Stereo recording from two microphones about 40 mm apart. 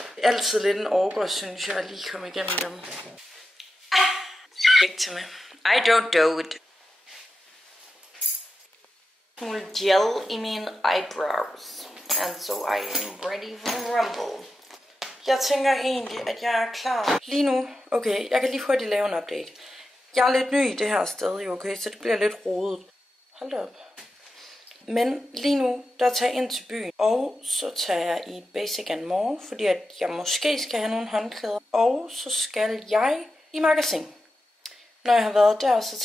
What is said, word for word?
altid lidt en orker, synes jeg, at lige komme igennem dem. Ikke til mig. I don't do it. More gel in my eyebrows. And so I am ready for the rumble. Jeg tænker egentlig, at jeg er klar lige nu. Okay, jeg kan lige hurtigt lave en update. Jeg er lidt ny i det her sted, okay, så det bliver lidt rodet. Hold op. Men lige nu, der tager jeg ind til byen. Og så tager jeg i Basic and More, fordi at jeg måske skal have nogle håndklæder. Og så skal jeg i magasin. Når jeg har været der, så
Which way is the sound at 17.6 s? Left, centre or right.
Right.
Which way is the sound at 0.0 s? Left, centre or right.
Centre.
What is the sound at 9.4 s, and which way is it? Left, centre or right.
Speech, centre.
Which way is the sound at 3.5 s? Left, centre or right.
Centre.